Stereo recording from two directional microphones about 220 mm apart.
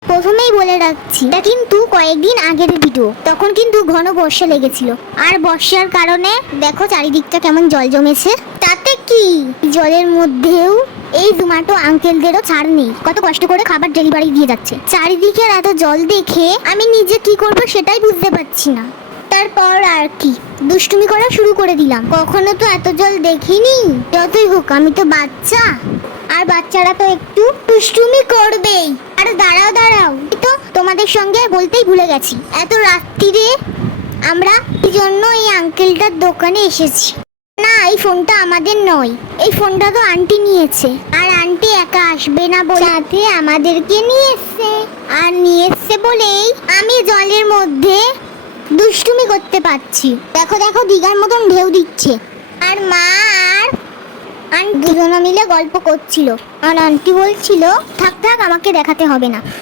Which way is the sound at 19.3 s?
35° left (ahead or behind).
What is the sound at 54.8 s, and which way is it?
A child's voice, 35° left (ahead or behind).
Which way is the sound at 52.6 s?
45° left (ahead or behind).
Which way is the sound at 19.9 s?
40° left (ahead or behind).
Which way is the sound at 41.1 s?
45° left (ahead or behind).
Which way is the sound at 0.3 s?
50° left (ahead or behind).